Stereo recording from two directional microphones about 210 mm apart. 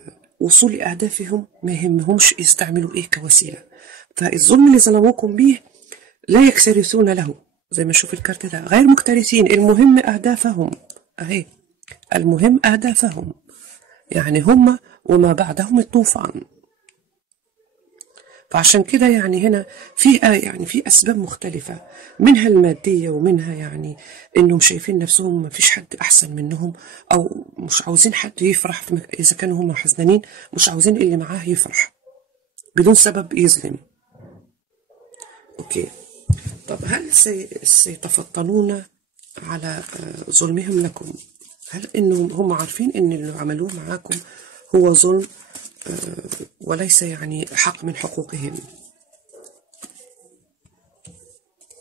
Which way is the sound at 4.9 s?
40° right (ahead or behind).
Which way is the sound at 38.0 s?
40° right (ahead or behind).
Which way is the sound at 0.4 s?
40° right (ahead or behind).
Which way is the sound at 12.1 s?
50° right (ahead or behind).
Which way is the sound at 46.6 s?
45° right (ahead or behind).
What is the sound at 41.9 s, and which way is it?
Speech, 45° right (ahead or behind).